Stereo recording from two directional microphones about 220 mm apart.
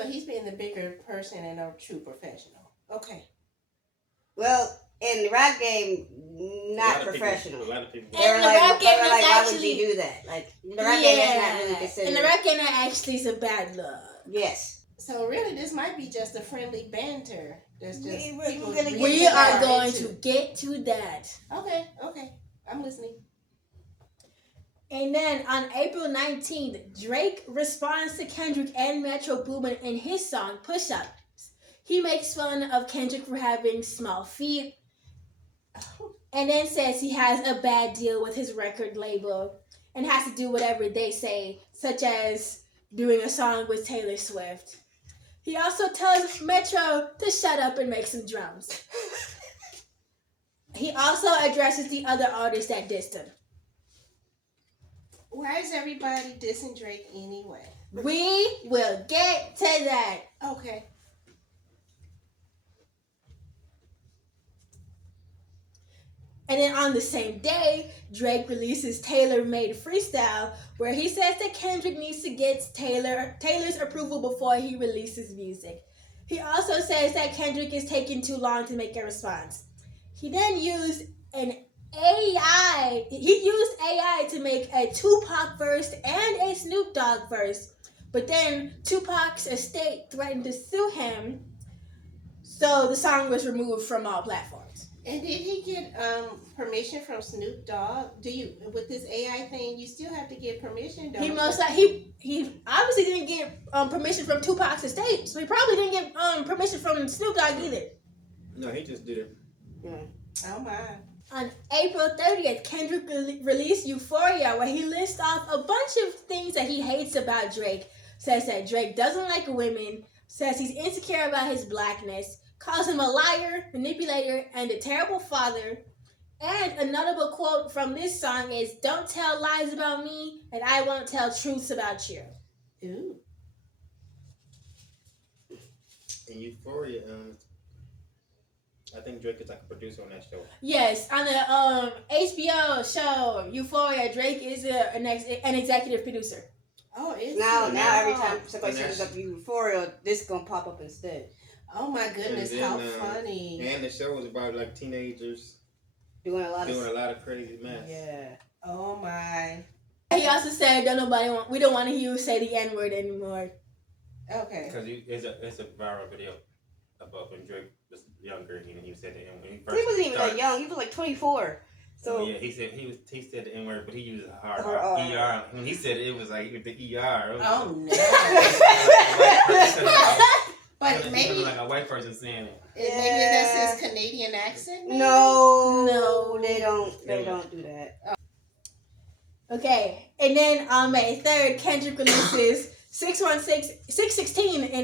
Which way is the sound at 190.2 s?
15° right (ahead or behind).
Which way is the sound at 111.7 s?
15° right (ahead or behind).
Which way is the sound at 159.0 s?
45° right (ahead or behind).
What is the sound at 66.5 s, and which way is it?
A woman's voice, 15° right (ahead or behind).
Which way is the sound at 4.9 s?
10° right (ahead or behind).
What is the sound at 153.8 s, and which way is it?
Speech, 55° right (ahead or behind).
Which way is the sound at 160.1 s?
20° right (ahead or behind).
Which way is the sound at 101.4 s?
20° right (ahead or behind).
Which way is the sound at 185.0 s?
10° right (ahead or behind).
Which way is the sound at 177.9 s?
15° right (ahead or behind).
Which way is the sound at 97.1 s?
45° right (ahead or behind).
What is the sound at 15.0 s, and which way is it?
A woman's voice, 40° right (ahead or behind).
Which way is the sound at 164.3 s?
45° right (ahead or behind).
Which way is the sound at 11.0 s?
25° right (ahead or behind).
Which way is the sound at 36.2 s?
15° right (ahead or behind).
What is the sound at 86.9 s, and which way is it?
A woman's voice, 20° right (ahead or behind).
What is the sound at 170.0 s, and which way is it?
Speech, 10° right (ahead or behind).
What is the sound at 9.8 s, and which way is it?
A woman's voice, 10° right (ahead or behind).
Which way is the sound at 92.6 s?
20° right (ahead or behind).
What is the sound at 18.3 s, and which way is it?
A woman's voice, 10° right (ahead or behind).